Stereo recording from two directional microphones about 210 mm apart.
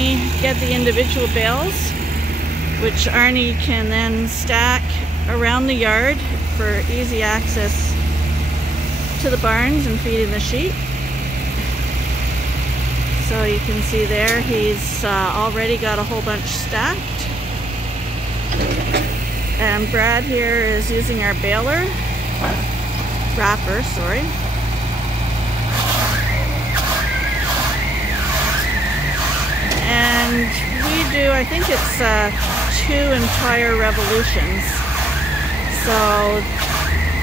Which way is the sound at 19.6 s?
10° right (ahead or behind).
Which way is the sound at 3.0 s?
10° right (ahead or behind).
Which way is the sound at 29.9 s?
5° right (ahead or behind).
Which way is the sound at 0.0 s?
Centre (ahead or behind).